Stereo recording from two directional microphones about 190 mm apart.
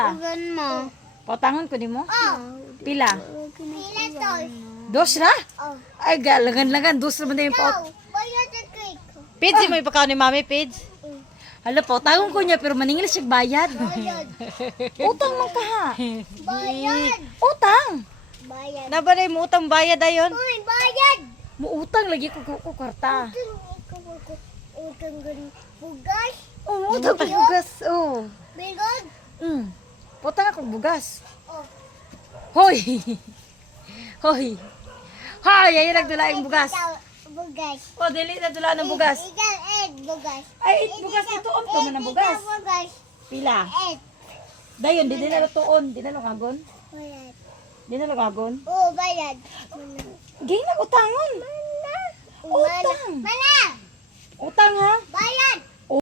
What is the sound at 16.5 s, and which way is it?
A child's voice, 20° right (ahead or behind).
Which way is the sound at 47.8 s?
40° right (ahead or behind).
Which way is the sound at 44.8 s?
45° right (ahead or behind).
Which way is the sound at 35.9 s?
5° left (ahead or behind).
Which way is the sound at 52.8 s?
35° right (ahead or behind).